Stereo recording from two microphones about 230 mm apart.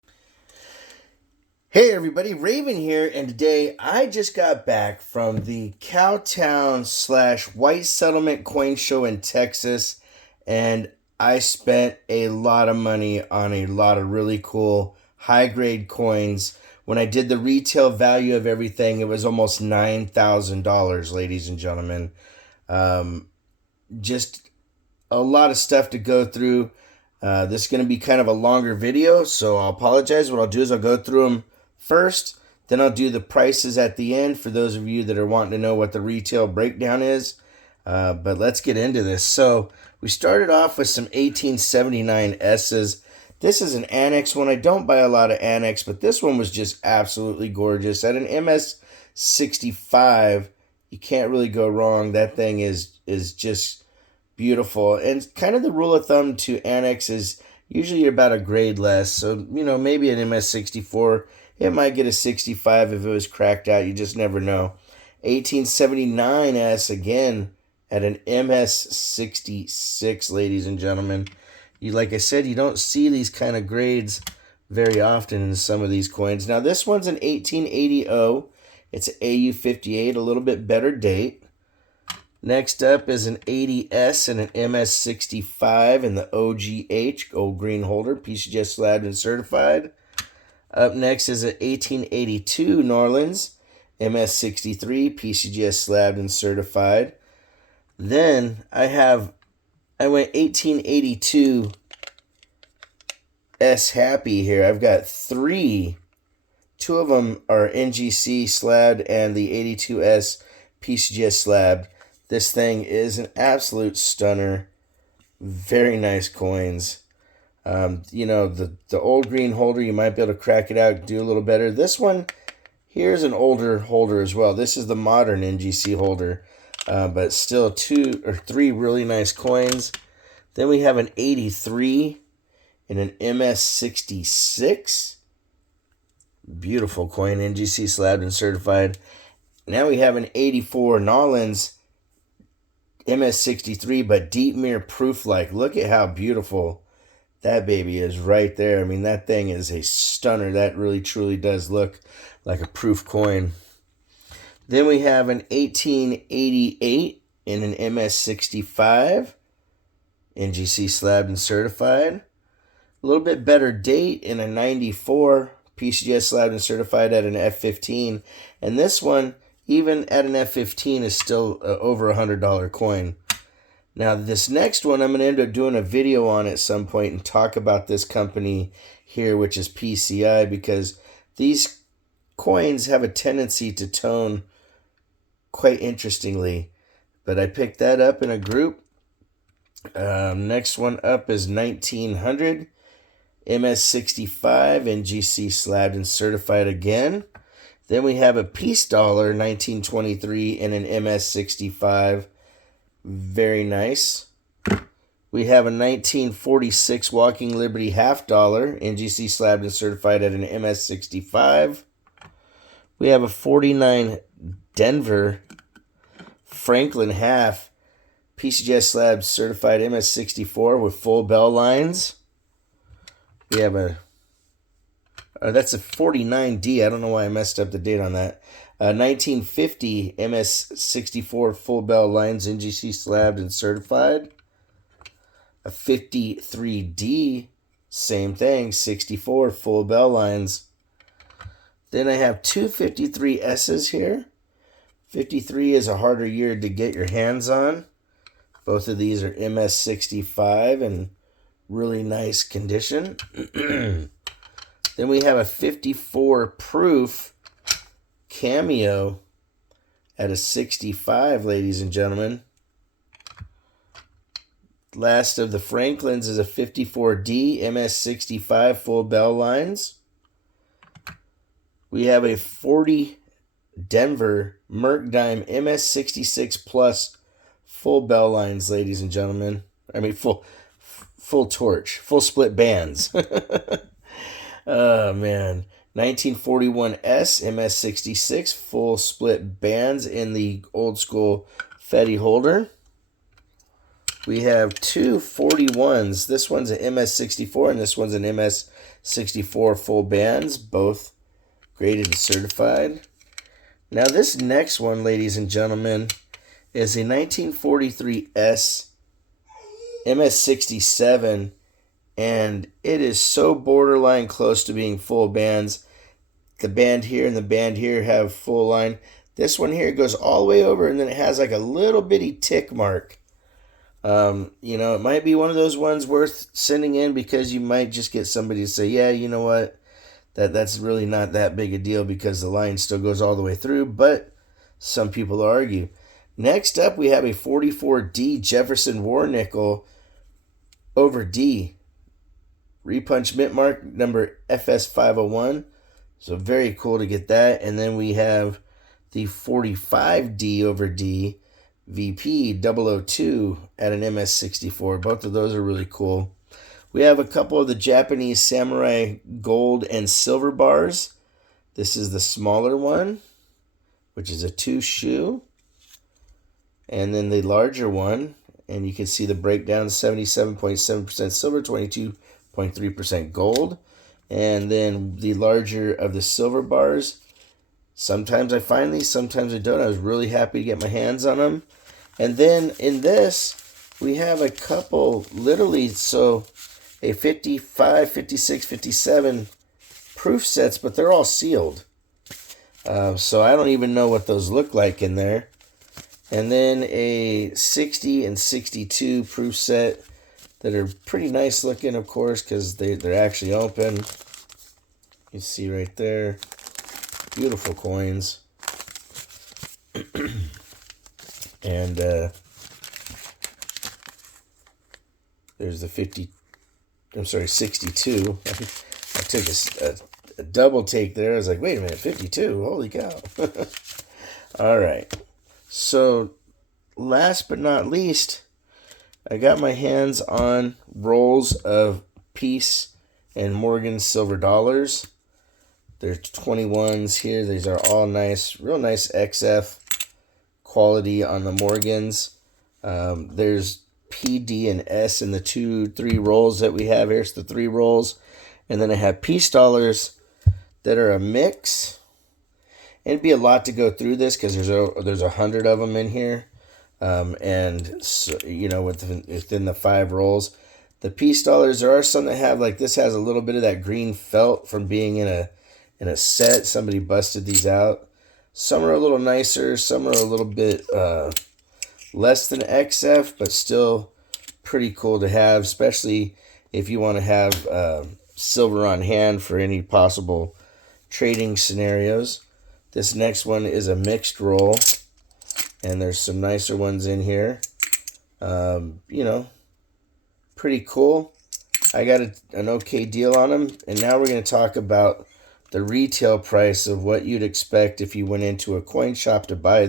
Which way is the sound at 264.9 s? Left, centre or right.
Right.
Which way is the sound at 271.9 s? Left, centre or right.
Right.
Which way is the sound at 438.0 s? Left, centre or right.
Right.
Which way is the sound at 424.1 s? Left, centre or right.
Right.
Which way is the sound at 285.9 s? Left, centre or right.
Right.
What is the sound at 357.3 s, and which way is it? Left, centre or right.
Speech, right.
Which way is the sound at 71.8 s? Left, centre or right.
Right.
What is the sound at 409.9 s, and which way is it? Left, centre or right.
Beatboxing, right.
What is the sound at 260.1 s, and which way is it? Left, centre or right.
Speech, right.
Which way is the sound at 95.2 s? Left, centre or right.
Right.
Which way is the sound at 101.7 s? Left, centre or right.
Right.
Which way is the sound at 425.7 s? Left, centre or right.
Right.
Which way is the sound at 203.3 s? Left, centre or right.
Right.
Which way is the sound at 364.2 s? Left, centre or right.
Right.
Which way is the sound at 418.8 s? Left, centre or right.
Right.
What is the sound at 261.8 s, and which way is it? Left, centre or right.
Speech, right.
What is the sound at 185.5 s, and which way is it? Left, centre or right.
Speech, right.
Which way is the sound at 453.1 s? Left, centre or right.
Right.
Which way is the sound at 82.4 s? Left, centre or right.
Right.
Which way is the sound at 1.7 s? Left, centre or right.
Right.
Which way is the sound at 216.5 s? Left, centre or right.
Right.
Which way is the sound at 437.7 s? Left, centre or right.
Centre.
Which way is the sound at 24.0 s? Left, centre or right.
Right.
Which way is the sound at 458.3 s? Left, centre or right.
Right.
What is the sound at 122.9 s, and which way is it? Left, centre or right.
Speech, right.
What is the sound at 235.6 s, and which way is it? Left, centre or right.
Speech, right.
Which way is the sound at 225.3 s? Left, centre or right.
Right.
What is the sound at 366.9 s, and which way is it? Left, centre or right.
Speech, right.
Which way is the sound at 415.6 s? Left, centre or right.
Right.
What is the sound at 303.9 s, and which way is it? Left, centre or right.
Speech, right.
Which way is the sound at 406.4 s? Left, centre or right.
Centre.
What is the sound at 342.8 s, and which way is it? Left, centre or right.
Speech, right.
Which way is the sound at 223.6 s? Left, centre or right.
Right.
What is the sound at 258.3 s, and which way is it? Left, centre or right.
Speech, right.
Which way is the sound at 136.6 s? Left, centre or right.
Right.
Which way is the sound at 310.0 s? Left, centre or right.
Right.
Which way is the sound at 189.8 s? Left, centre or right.
Right.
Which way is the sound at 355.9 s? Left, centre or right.
Right.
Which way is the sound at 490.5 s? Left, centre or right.
Right.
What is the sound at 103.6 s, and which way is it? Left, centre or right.
Speech, right.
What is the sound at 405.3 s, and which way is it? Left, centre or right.
Speech, right.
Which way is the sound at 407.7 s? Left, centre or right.
Right.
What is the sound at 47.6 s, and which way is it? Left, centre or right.
Speech, right.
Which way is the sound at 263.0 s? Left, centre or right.
Centre.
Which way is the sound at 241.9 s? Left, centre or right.
Right.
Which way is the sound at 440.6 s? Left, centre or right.
Right.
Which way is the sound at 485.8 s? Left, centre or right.
Right.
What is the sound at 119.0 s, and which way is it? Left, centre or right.
Speech, right.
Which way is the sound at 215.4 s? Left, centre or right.
Centre.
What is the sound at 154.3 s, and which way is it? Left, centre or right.
Speech, right.